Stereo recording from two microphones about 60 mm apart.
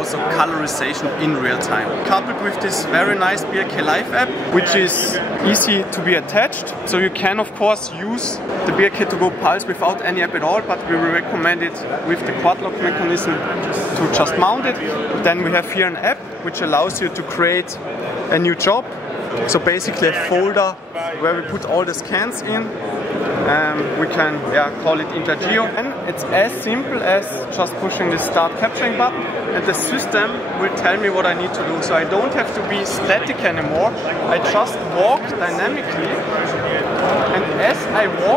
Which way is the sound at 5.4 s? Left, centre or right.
Left.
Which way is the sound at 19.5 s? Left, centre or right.
Left.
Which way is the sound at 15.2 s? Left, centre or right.
Left.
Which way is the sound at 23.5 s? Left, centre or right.
Left.